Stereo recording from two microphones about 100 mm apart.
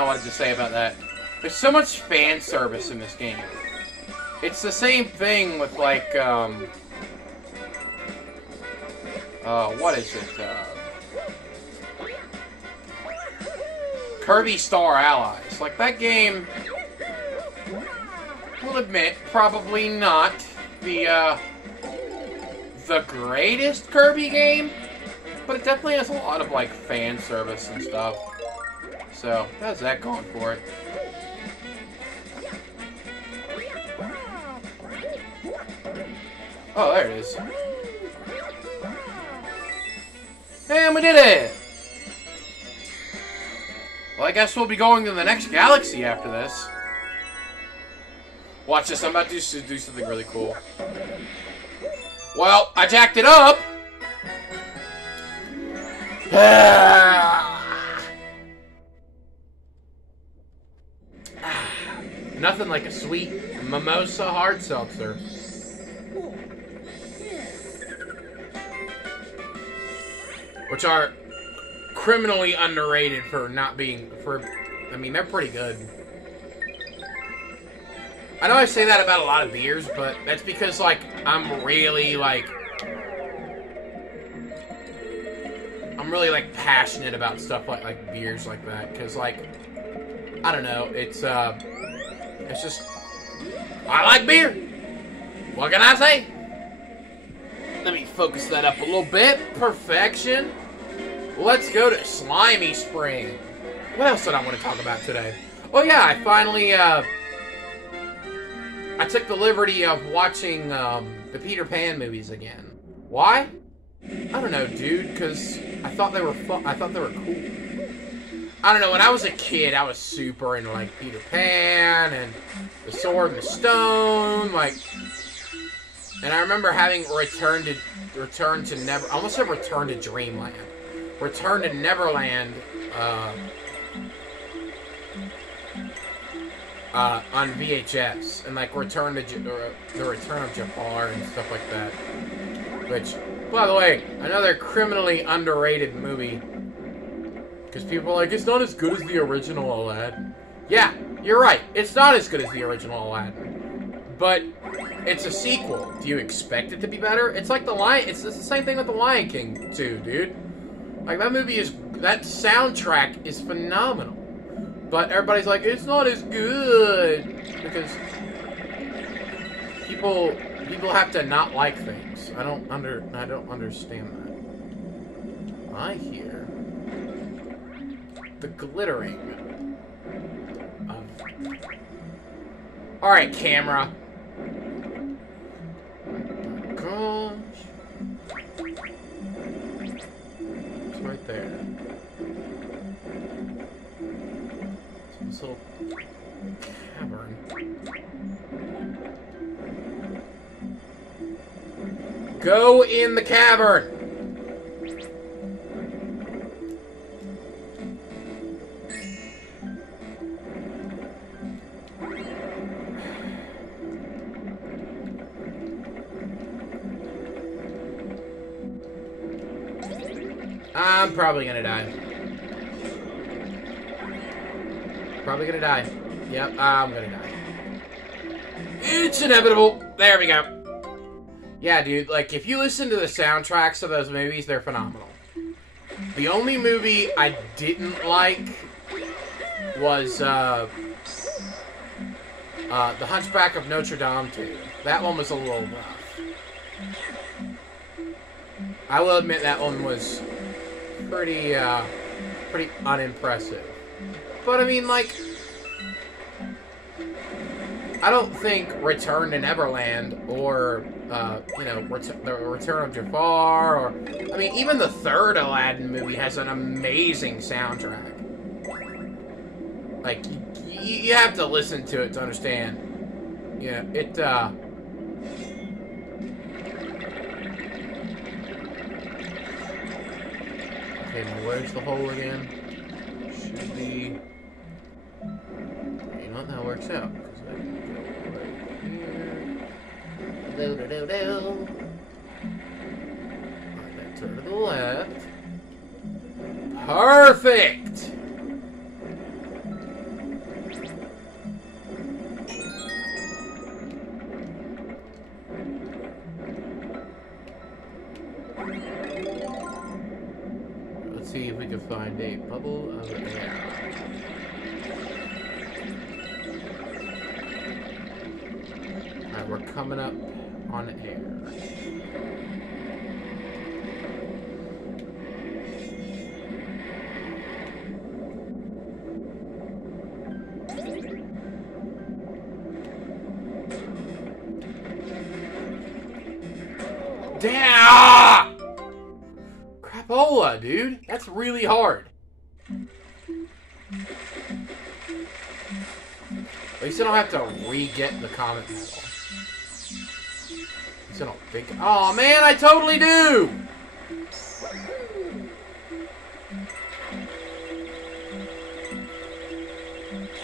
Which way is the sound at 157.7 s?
25° left (ahead or behind).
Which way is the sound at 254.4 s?
30° left (ahead or behind).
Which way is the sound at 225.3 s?
25° left (ahead or behind).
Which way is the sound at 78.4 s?
30° left (ahead or behind).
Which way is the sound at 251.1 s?
25° left (ahead or behind).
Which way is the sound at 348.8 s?
5° right (ahead or behind).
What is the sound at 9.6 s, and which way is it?
Speech, 5° right (ahead or behind).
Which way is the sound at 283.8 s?
25° left (ahead or behind).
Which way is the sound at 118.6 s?
25° left (ahead or behind).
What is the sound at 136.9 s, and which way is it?
Speech, 25° left (ahead or behind).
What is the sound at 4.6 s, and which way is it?
A man's voice, 20° left (ahead or behind).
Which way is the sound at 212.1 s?
10° right (ahead or behind).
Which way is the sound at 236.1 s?
30° left (ahead or behind).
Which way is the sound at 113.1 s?
20° left (ahead or behind).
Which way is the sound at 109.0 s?
30° left (ahead or behind).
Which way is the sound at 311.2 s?
30° left (ahead or behind).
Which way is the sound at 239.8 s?
25° left (ahead or behind).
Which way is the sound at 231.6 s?
25° left (ahead or behind).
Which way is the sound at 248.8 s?
30° left (ahead or behind).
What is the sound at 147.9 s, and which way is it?
Speech, 30° left (ahead or behind).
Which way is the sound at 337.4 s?
25° left (ahead or behind).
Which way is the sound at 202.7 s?
35° left (ahead or behind).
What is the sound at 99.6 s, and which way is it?
Speech, 25° left (ahead or behind).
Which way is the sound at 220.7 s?
25° left (ahead or behind).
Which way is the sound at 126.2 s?
25° left (ahead or behind).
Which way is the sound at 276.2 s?
5° right (ahead or behind).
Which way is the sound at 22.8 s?
10° left (ahead or behind).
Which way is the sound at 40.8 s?
20° left (ahead or behind).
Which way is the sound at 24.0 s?
5° right (ahead or behind).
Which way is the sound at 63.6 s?
20° left (ahead or behind).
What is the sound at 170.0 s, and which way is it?
A man's voice, 30° left (ahead or behind).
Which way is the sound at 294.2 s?
30° left (ahead or behind).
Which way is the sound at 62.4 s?
20° left (ahead or behind).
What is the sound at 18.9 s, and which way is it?
A man's voice, 15° left (ahead or behind).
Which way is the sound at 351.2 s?
30° left (ahead or behind).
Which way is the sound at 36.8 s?
20° left (ahead or behind).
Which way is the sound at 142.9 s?
30° left (ahead or behind).